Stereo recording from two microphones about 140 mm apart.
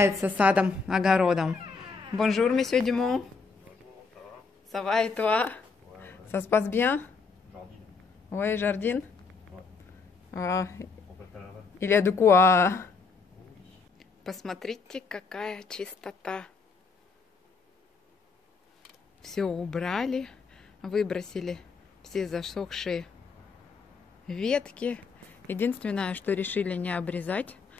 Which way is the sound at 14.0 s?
Centre (ahead or behind).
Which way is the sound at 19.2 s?
5° left (ahead or behind).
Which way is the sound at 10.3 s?
20° left (ahead or behind).